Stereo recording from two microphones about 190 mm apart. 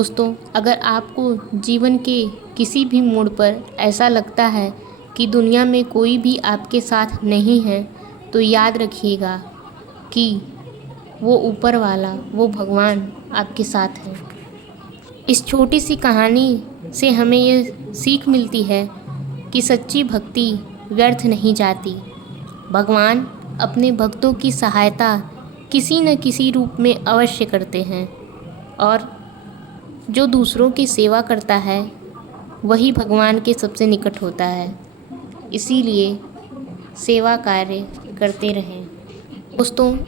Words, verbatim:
दोस्तों, अगर आपको जीवन के किसी भी मोड़ पर ऐसा लगता है कि दुनिया में कोई भी आपके साथ नहीं है, तो याद रखिएगा कि वो ऊपर वाला, वो भगवान आपके साथ है। इस छोटी सी कहानी से हमें ये सीख मिलती है कि सच्ची भक्ति व्यर्थ नहीं जाती। भगवान अपने भक्तों की सहायता किसी न किसी रूप में अवश्य करते हैं, और जो दूसरों की सेवा करता है वही भगवान के सबसे निकट होता है। इसीलिए सेवा कार्य करते रहें। दोस्तों,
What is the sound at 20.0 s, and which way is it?
A woman's voice, 55° right (ahead or behind).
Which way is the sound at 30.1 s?
55° right (ahead or behind).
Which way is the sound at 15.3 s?
50° right (ahead or behind).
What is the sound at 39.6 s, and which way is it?
A woman's voice, 50° right (ahead or behind).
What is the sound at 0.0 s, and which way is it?
A woman's voice, 50° right (ahead or behind).